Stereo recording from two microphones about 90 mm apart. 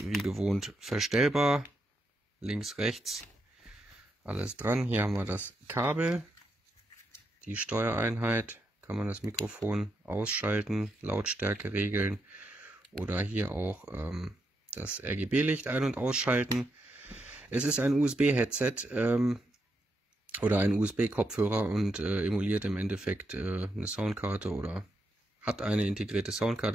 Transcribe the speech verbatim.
wie gewohnt verstellbar. Links, rechts, alles dran. Hier haben wir das Kabel, die Steuereinheit. Kann man das Mikrofon ausschalten, Lautstärke regeln oder hier auch ähm, das R G B-Licht ein- und ausschalten. Es ist ein U S B-Headset ähm, oder ein U S B-Kopfhörer und äh, emuliert im Endeffekt äh, eine Soundkarte oder hat eine integrierte Soundkarte.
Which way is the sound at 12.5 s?
20° right (ahead or behind).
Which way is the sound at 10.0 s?
20° right (ahead or behind).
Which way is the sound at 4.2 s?
10° right (ahead or behind).